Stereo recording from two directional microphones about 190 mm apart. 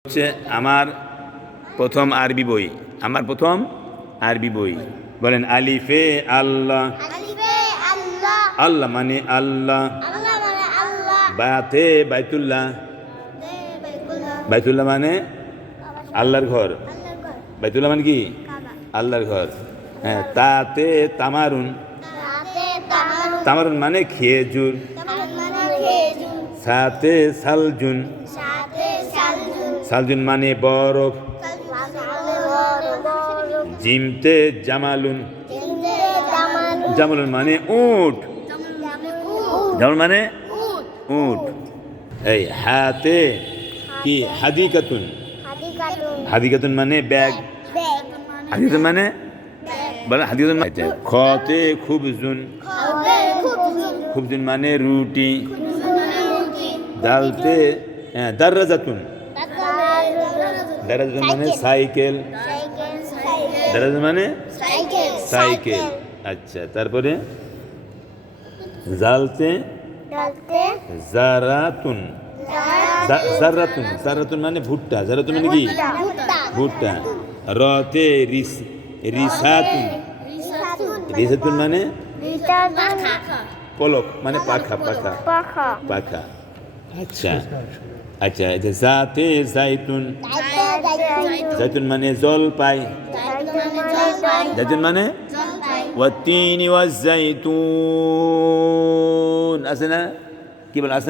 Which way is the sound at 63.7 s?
Centre (ahead or behind).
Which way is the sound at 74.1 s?
25° left (ahead or behind).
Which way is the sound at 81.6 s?
20° left (ahead or behind).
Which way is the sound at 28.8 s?
10° right (ahead or behind).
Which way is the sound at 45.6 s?
5° left (ahead or behind).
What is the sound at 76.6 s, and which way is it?
A man's voice, 25° left (ahead or behind).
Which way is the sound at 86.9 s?
30° left (ahead or behind).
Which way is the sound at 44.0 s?
25° left (ahead or behind).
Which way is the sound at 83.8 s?
15° left (ahead or behind).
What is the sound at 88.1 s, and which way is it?
Mantra, 30° left (ahead or behind).